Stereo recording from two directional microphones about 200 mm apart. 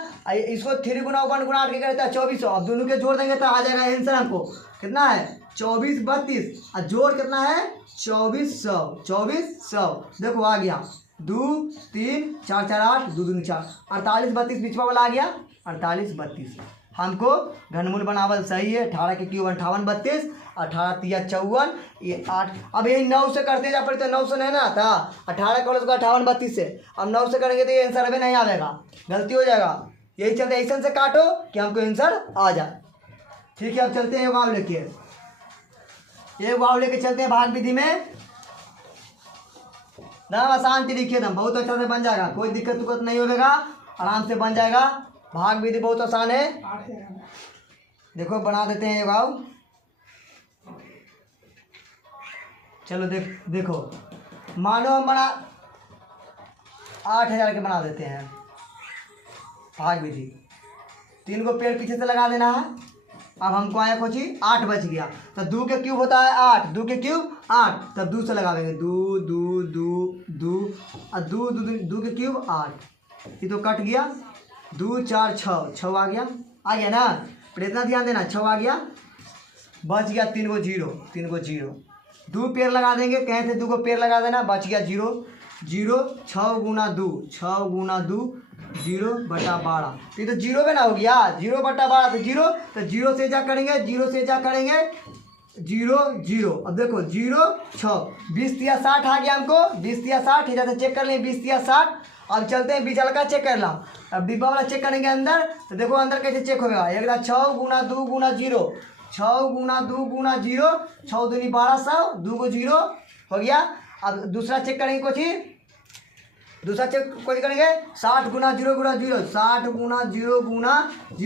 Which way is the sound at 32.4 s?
20° left (ahead or behind).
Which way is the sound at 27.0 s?
Centre (ahead or behind).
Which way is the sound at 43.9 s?
10° left (ahead or behind).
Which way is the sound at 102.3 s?
Centre (ahead or behind).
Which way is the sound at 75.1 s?
10° left (ahead or behind).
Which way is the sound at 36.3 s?
10° left (ahead or behind).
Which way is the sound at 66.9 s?
Centre (ahead or behind).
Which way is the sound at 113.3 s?
Centre (ahead or behind).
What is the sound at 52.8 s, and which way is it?
Speech, 5° left (ahead or behind).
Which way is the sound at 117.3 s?
Centre (ahead or behind).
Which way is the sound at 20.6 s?
Centre (ahead or behind).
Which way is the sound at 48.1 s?
5° left (ahead or behind).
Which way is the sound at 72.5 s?
10° left (ahead or behind).